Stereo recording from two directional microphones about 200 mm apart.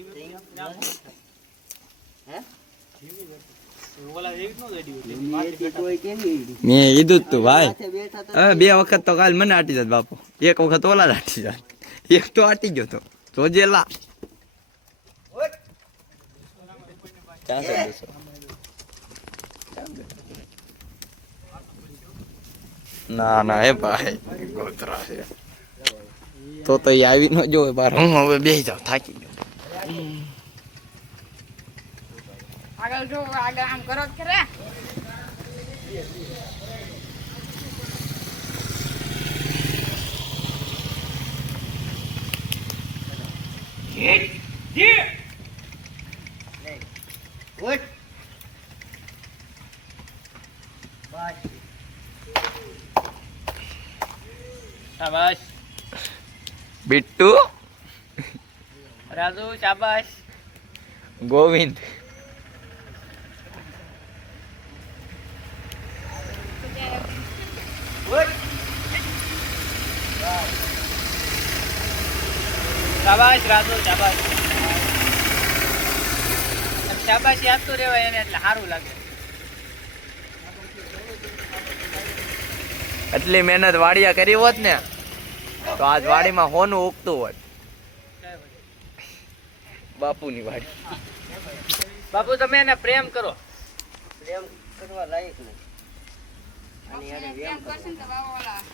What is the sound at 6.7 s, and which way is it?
Speech, 25° left (ahead or behind).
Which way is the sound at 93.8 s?
40° left (ahead or behind).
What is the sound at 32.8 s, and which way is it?
Clip-clop, 10° right (ahead or behind).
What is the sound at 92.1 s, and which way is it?
Speech, centre (ahead or behind).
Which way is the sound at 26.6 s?
15° left (ahead or behind).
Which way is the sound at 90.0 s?
Centre (ahead or behind).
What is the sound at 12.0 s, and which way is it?
Speech, 60° left (ahead or behind).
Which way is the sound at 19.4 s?
55° left (ahead or behind).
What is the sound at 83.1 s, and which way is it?
Speech, 15° right (ahead or behind).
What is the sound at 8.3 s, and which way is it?
A man's voice, 55° left (ahead or behind).